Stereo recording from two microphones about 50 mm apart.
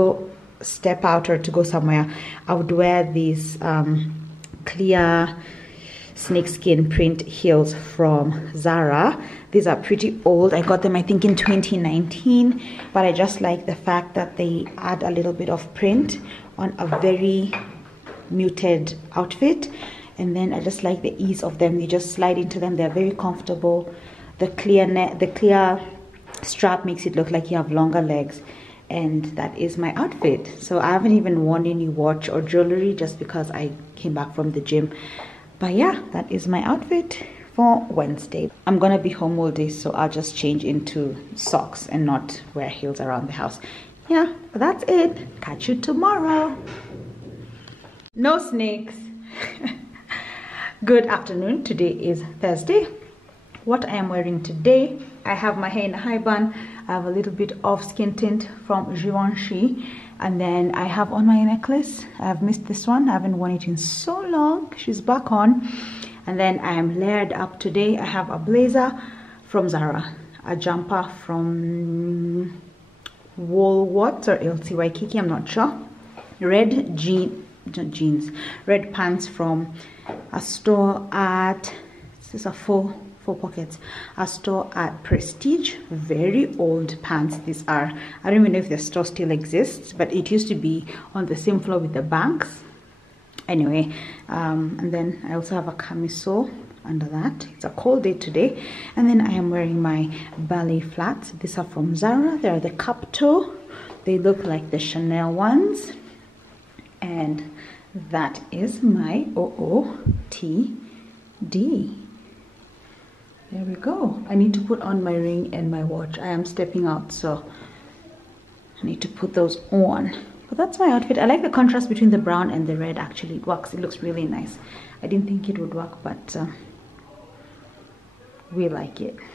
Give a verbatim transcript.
step out or to go somewhere, I would wear these um, clear snakeskin print heels from Zara. These are pretty old. I got them I think in twenty nineteen, but I just like the fact that they add a little bit of print on a very muted outfit. And then I just like the ease of them. You just slide into them. They're very comfortable. The clear net, the clear strap makes it look like you have longer legs. And that is my outfit. So I haven't even worn any watch or jewelry just because I came back from the gym. But yeah, that is my outfit for Wednesday. I'm gonna be home all day, so I'll just change into socks and not wear heels around the house. Yeah, that's it. Catch you tomorrow. No snakes. Good afternoon. Today is Thursday. What I am wearing today, I have my hair in a high bun. I have a little bit of skin tint from Givenchy, and then I have on my necklace. I have missed this one. I haven't worn it in so long. She's back on. And then I am layered up today. I have a blazer from Zara, a jumper from Woolworths or L C Waikiki, I'm not sure. Red jean, jeans, red pants from a store at, this is a full four pockets, a store at Prestige. Very old pants these are. I don't even know if the store still exists, but it used to be on the same floor with the banks. Anyway, um, and then I also have a camisole under that. It's a cold day today. And then I am wearing my ballet flats. These are from Zara. They are the cup toe. They look like the Chanel ones. And that is my O O T D. There we go. I need to put on my ring and my watch. I am stepping out, so I need to put those on. But that's my outfit. I like the contrast between the brown and the red. Actually, it works. It looks really nice. I didn't think it would work, but uh, we like it.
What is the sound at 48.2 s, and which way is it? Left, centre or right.
A woman's voice, centre.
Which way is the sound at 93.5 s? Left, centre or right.
Left.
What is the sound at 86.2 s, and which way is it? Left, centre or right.
A woman's voice, left.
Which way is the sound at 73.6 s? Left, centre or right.
Centre.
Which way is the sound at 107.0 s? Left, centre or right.
Left.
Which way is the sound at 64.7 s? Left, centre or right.
Left.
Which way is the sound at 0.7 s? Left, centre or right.
Centre.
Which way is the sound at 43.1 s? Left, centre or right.
Centre.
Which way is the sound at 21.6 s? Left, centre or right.
Centre.